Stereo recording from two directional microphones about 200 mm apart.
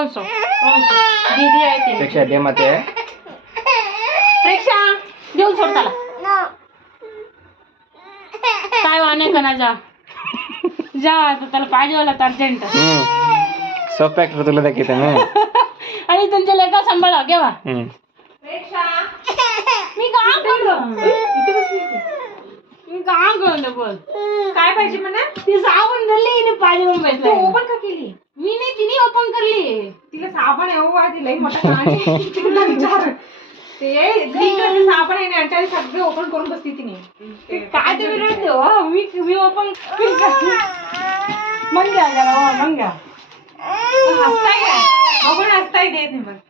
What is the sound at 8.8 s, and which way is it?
A woman's voice, 20° left (ahead or behind).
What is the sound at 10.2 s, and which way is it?
Speech, 10° left (ahead or behind).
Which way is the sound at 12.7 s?
10° right (ahead or behind).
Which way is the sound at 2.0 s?
25° right (ahead or behind).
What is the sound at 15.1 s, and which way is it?
Speech, 15° left (ahead or behind).